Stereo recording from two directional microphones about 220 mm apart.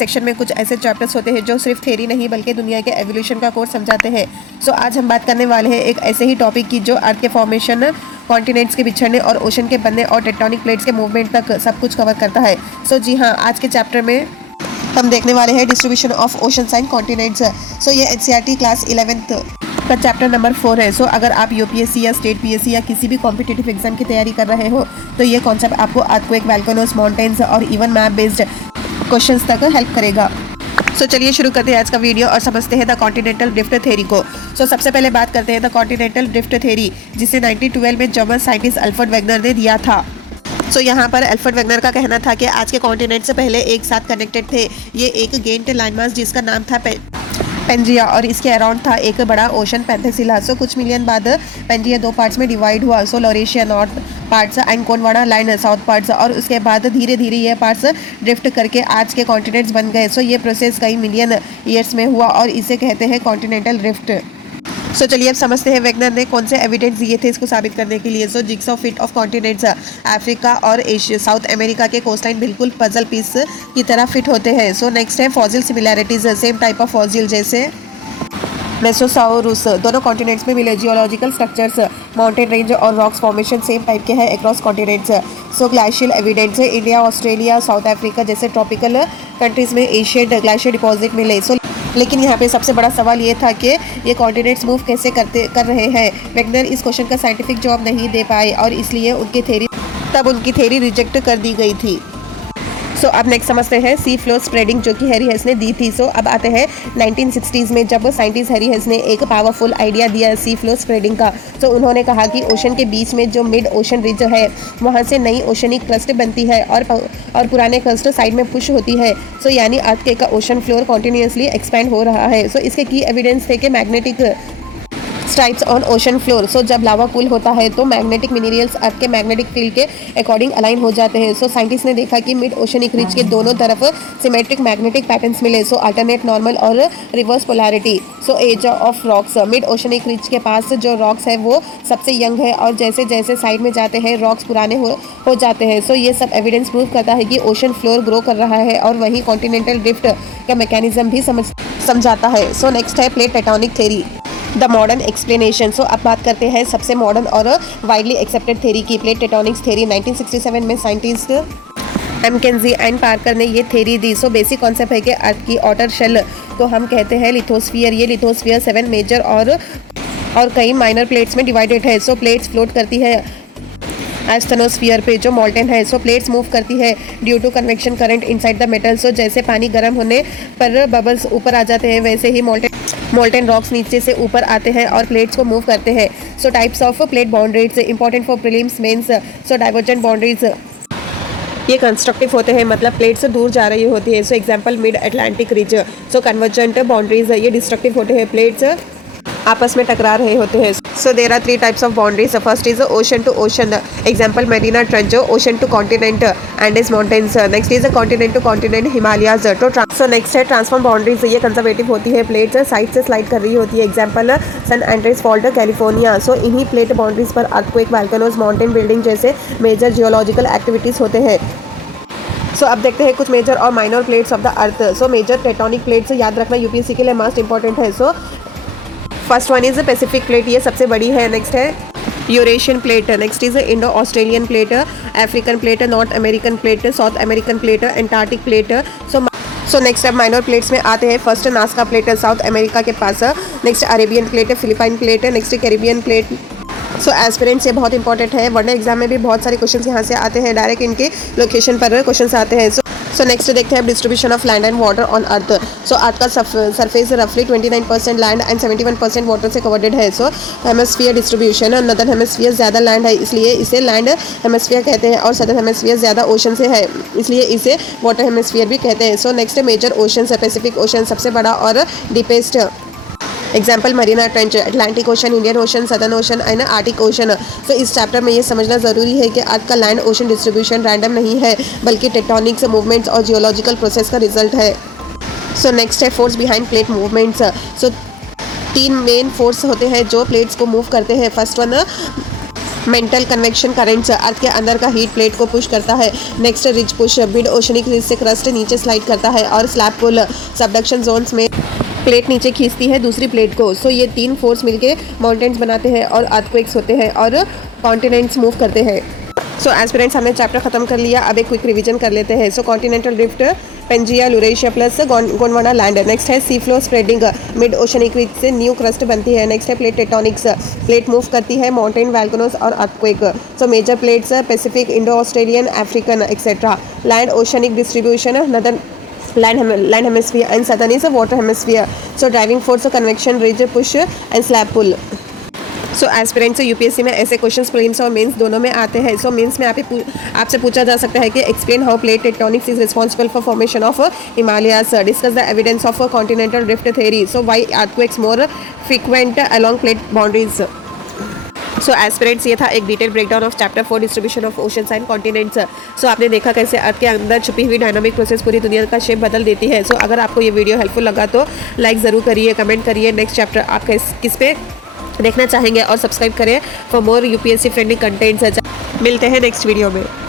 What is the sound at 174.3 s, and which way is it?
Speech, 30° left (ahead or behind).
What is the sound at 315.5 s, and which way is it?
Speech, 25° left (ahead or behind).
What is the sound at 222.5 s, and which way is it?
Speech, 15° left (ahead or behind).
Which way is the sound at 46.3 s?
35° left (ahead or behind).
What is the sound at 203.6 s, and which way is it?
Speech, centre (ahead or behind).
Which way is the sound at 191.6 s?
30° left (ahead or behind).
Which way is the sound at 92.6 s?
20° left (ahead or behind).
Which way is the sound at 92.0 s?
20° left (ahead or behind).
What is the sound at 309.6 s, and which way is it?
Speech, 35° left (ahead or behind).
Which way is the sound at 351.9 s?
35° left (ahead or behind).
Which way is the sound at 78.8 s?
20° left (ahead or behind).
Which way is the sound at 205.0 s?
15° right (ahead or behind).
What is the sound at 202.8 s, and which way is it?
Speech, 15° right (ahead or behind).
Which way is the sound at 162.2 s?
40° left (ahead or behind).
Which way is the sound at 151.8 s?
15° left (ahead or behind).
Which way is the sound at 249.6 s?
10° right (ahead or behind).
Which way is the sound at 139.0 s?
30° left (ahead or behind).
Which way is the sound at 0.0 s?
40° left (ahead or behind).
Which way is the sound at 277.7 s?
15° left (ahead or behind).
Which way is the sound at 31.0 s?
35° left (ahead or behind).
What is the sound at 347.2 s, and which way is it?
A woman's voice, 30° left (ahead or behind).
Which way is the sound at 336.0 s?
35° left (ahead or behind).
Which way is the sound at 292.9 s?
20° left (ahead or behind).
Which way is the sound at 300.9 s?
20° left (ahead or behind).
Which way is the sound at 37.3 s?
35° left (ahead or behind).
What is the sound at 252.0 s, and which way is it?
Speech, 5° right (ahead or behind).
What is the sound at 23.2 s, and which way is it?
Speech, 25° left (ahead or behind).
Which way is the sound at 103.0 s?
35° left (ahead or behind).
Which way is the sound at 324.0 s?
20° left (ahead or behind).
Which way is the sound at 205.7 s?
Centre (ahead or behind).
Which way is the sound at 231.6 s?
10° left (ahead or behind).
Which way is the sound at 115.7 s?
30° left (ahead or behind).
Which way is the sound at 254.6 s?
15° left (ahead or behind).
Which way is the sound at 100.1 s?
30° left (ahead or behind).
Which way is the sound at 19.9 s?
25° left (ahead or behind).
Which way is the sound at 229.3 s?
5° left (ahead or behind).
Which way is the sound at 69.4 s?
30° left (ahead or behind).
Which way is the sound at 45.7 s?
35° left (ahead or behind).